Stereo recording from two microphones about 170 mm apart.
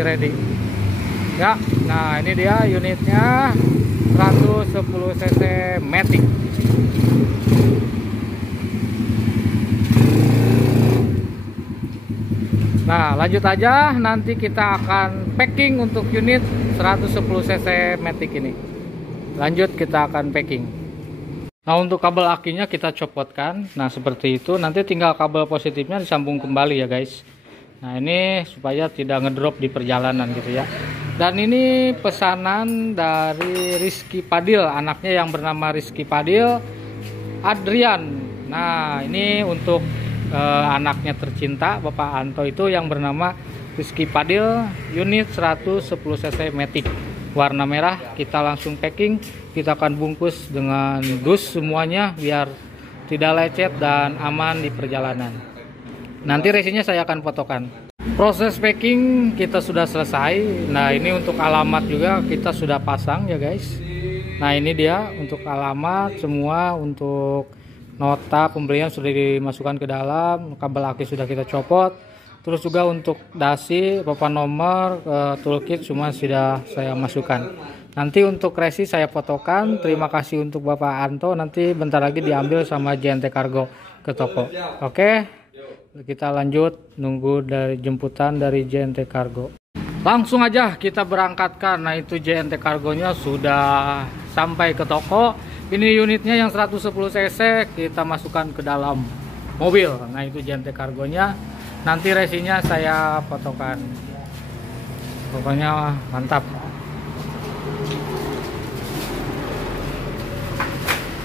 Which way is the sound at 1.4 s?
5° right (ahead or behind).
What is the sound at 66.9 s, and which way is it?
Speech, 5° left (ahead or behind).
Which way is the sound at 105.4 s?
Centre (ahead or behind).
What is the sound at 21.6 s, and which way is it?
Speech, 5° right (ahead or behind).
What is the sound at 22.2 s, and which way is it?
Speech, 5° right (ahead or behind).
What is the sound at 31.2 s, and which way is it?
Speech, 15° right (ahead or behind).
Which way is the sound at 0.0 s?
5° right (ahead or behind).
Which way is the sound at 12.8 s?
5° right (ahead or behind).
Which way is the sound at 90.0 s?
Centre (ahead or behind).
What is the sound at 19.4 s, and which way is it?
Speech, 5° right (ahead or behind).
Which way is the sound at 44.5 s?
5° right (ahead or behind).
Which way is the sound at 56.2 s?
Centre (ahead or behind).